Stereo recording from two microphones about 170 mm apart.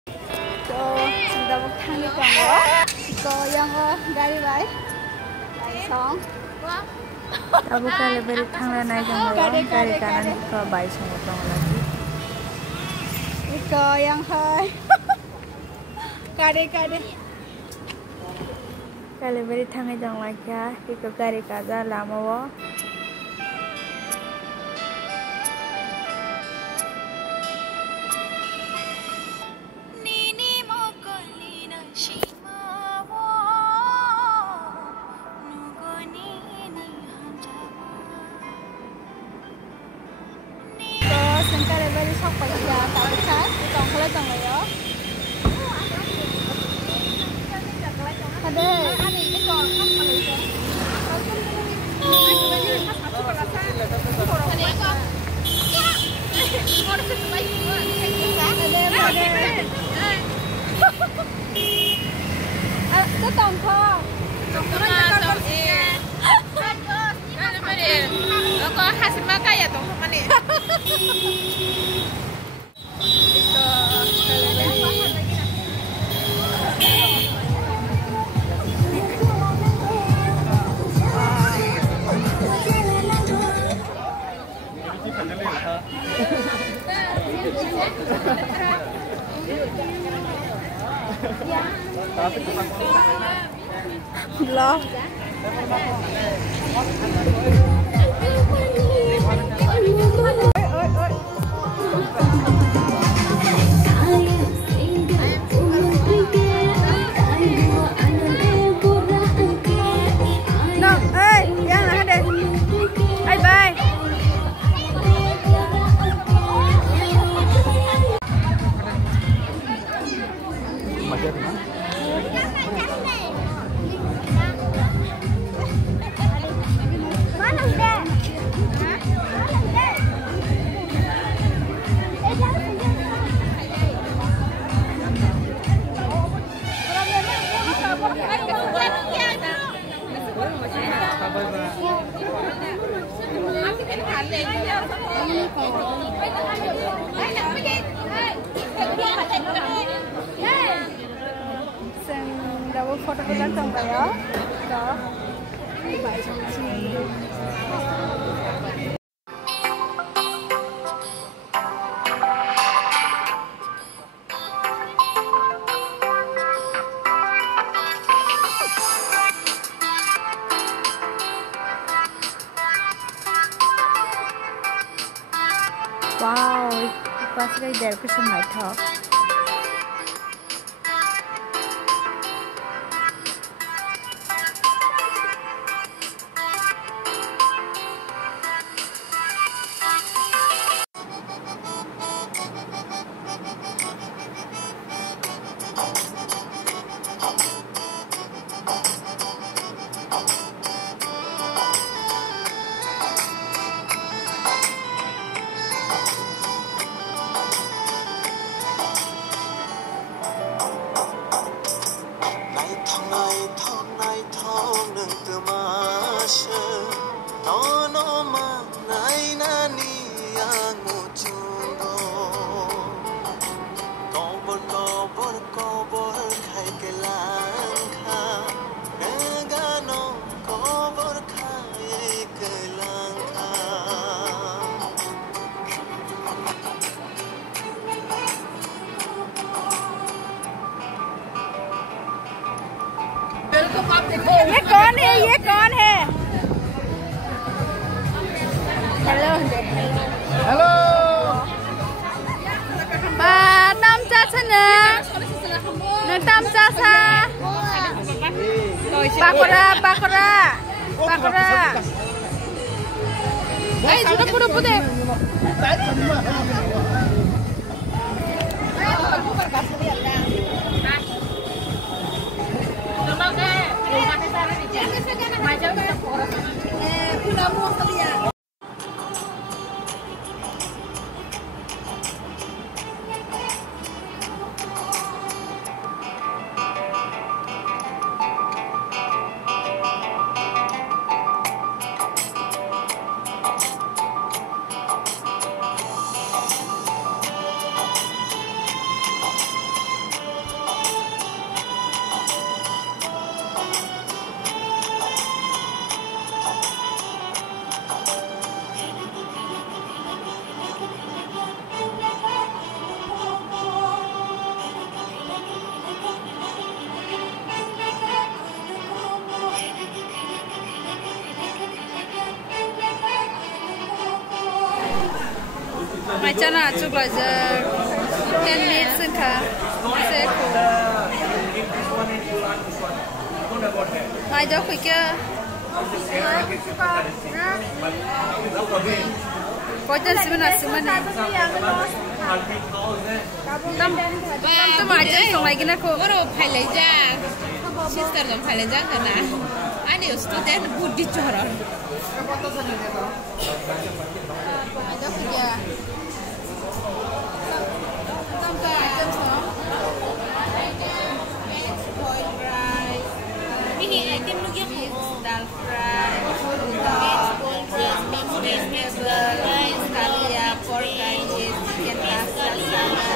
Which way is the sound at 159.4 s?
50° right (ahead or behind).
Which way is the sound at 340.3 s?
5° left (ahead or behind).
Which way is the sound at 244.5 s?
5° left (ahead or behind).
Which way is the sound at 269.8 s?
45° left (ahead or behind).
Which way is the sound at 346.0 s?
60° right (ahead or behind).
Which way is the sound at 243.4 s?
70° right (ahead or behind).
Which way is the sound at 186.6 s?
40° right (ahead or behind).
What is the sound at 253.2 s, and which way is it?
Child singing, centre (ahead or behind).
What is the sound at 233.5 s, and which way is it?
Music, 45° right (ahead or behind).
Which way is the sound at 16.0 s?
30° right (ahead or behind).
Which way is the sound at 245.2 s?
10° left (ahead or behind).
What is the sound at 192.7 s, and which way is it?
Music, 45° right (ahead or behind).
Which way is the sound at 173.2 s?
40° right (ahead or behind).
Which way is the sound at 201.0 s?
55° right (ahead or behind).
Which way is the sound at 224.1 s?
50° right (ahead or behind).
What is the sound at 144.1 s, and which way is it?
Speech, 5° right (ahead or behind).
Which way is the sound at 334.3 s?
Centre (ahead or behind).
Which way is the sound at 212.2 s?
50° right (ahead or behind).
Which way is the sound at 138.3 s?
5° left (ahead or behind).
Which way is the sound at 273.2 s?
Centre (ahead or behind).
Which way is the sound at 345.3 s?
5° left (ahead or behind).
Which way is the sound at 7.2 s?
30° right (ahead or behind).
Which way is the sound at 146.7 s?
15° left (ahead or behind).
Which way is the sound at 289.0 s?
55° right (ahead or behind).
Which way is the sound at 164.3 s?
45° right (ahead or behind).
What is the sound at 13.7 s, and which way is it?
Speech, 20° right (ahead or behind).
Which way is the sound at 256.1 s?
5° left (ahead or behind).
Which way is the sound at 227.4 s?
50° right (ahead or behind).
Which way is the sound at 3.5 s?
30° right (ahead or behind).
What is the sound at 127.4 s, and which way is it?
Music, 10° left (ahead or behind).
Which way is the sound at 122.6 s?
45° right (ahead or behind).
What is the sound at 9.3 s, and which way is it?
A woman's voice, 35° right (ahead or behind).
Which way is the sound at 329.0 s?
5° left (ahead or behind).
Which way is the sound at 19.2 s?
15° right (ahead or behind).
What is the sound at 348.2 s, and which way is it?
A woman's voice, 60° right (ahead or behind).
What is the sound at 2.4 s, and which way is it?
Speech, 50° right (ahead or behind).